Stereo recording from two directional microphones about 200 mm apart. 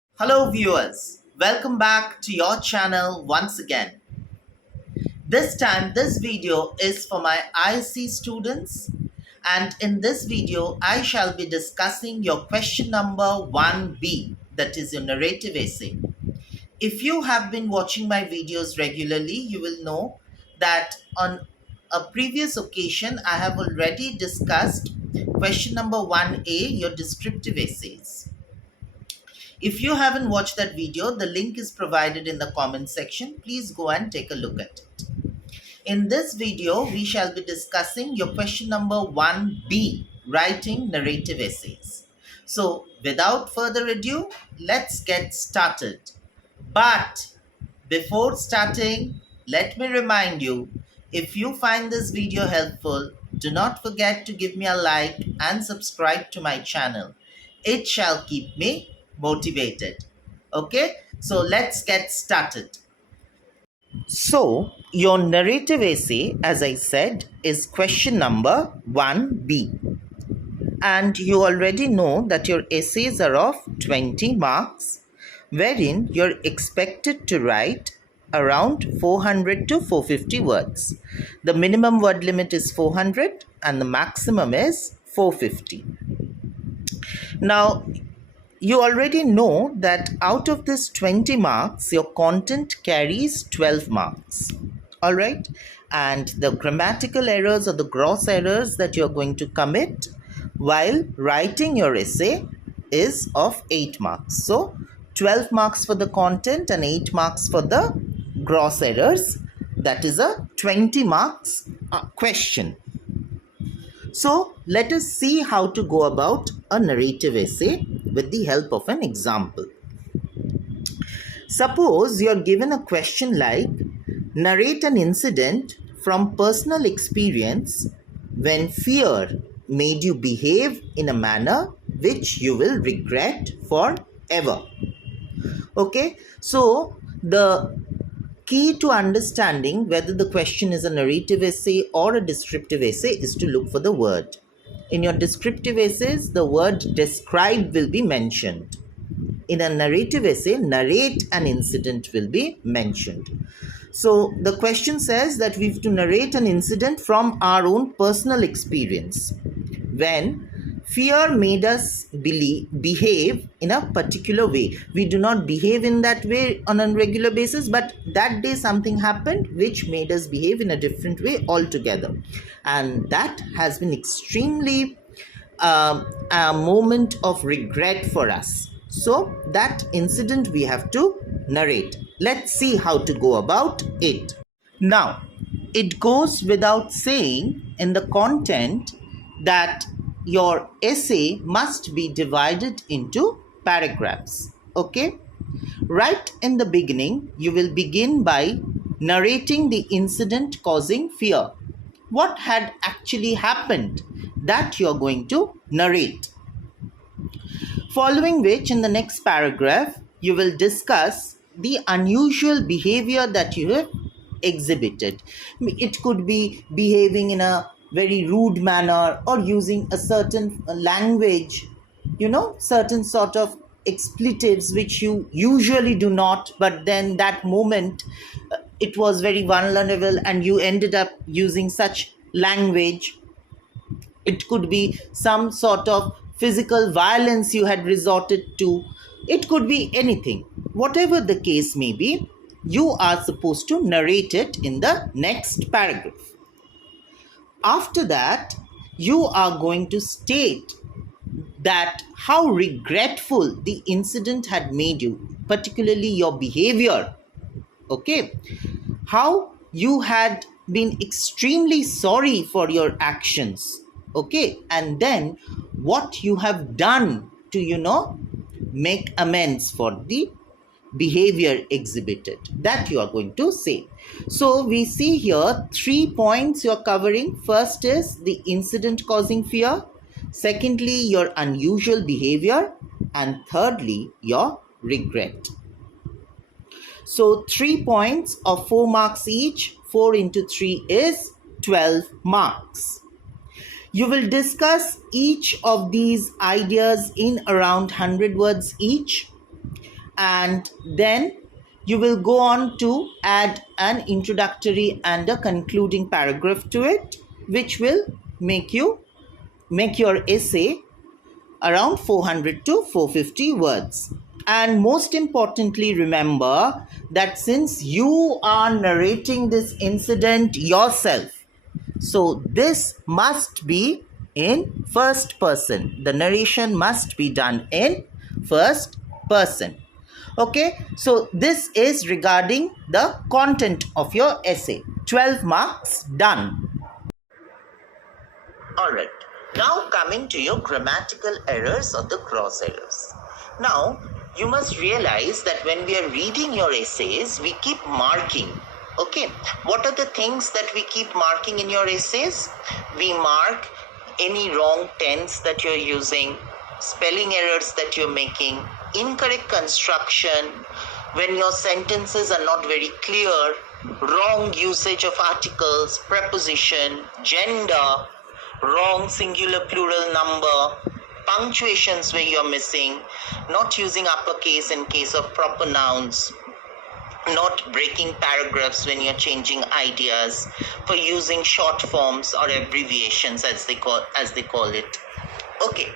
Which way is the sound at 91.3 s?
10° right (ahead or behind).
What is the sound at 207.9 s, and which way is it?
Speech, 5° right (ahead or behind).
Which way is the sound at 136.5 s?
10° right (ahead or behind).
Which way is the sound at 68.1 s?
5° right (ahead or behind).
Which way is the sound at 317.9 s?
Centre (ahead or behind).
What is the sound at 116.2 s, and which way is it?
Speech, 20° right (ahead or behind).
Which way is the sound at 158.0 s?
15° right (ahead or behind).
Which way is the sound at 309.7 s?
5° right (ahead or behind).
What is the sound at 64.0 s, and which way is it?
Speech, 15° right (ahead or behind).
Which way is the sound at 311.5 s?
5° right (ahead or behind).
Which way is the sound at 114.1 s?
15° right (ahead or behind).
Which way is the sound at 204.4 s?
5° right (ahead or behind).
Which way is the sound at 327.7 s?
5° left (ahead or behind).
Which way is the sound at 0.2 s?
Centre (ahead or behind).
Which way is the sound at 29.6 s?
Centre (ahead or behind).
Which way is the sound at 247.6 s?
15° right (ahead or behind).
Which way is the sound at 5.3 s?
Centre (ahead or behind).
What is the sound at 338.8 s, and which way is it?
A man's voice, 30° right (ahead or behind).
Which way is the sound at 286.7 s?
10° right (ahead or behind).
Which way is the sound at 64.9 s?
Centre (ahead or behind).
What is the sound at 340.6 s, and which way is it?
Speech, 30° right (ahead or behind).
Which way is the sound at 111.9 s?
30° right (ahead or behind).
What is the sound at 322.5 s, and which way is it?
Speech, 15° right (ahead or behind).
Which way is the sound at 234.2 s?
5° right (ahead or behind).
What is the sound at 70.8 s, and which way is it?
A woman's voice, 5° right (ahead or behind).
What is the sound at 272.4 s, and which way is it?
Speech, 5° right (ahead or behind).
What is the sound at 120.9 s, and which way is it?
Speech, 15° right (ahead or behind).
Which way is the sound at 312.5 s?
10° right (ahead or behind).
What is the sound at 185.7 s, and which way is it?
Speech, centre (ahead or behind).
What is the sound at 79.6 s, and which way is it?
A woman's voice, 5° left (ahead or behind).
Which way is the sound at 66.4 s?
10° right (ahead or behind).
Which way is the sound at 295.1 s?
10° right (ahead or behind).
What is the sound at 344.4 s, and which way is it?
A woman's voice, 40° right (ahead or behind).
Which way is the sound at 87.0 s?
5° right (ahead or behind).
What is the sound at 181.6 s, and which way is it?
Speech, 15° right (ahead or behind).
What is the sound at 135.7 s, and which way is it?
Speech, 15° right (ahead or behind).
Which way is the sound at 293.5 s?
15° right (ahead or behind).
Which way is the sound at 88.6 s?
10° right (ahead or behind).